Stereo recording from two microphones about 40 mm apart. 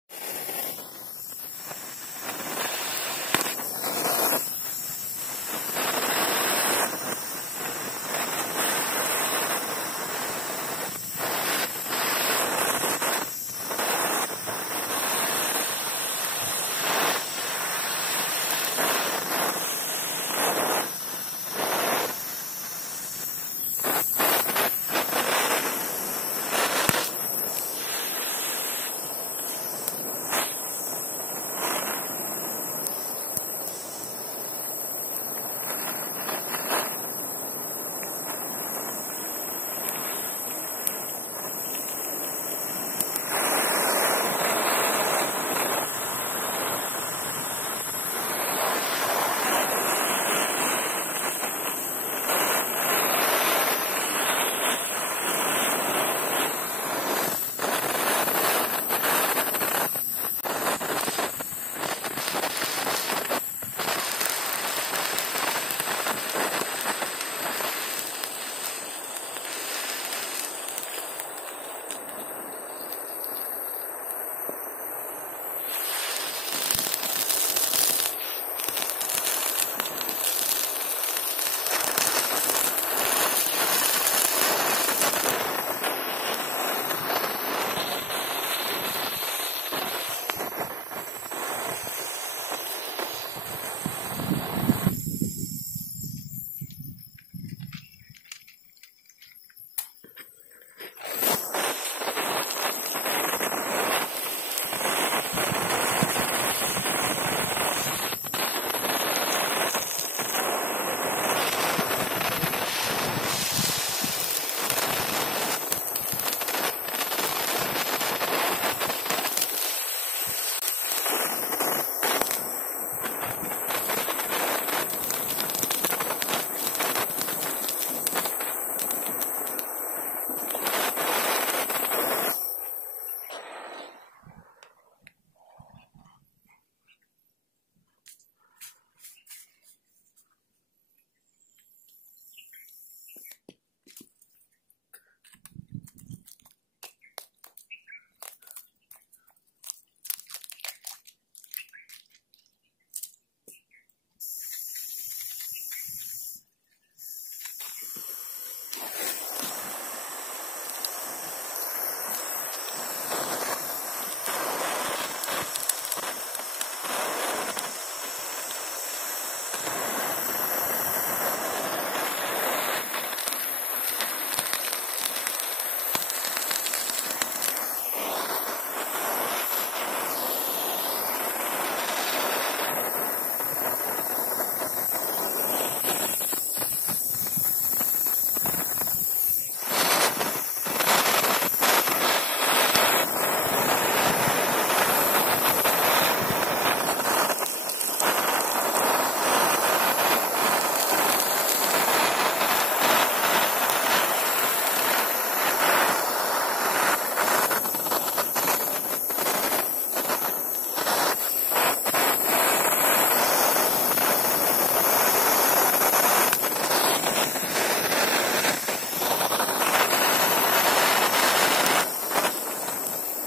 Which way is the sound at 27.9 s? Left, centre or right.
Right.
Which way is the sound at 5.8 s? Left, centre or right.
Right.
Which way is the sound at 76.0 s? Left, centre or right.
Centre.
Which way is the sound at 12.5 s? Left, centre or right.
Right.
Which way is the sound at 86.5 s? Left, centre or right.
Left.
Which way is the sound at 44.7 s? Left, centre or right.
Right.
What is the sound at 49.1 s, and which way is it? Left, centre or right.
Waves, right.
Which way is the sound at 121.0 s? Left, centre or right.
Left.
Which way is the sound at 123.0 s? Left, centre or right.
Centre.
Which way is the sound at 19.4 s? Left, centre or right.
Right.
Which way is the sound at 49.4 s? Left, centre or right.
Right.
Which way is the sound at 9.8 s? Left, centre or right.
Centre.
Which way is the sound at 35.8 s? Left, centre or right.
Right.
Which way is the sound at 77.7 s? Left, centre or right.
Centre.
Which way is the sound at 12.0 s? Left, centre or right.
Right.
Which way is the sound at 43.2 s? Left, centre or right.
Right.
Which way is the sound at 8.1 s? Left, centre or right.
Right.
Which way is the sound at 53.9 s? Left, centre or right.
Right.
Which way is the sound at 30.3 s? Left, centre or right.
Right.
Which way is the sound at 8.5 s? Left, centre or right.
Right.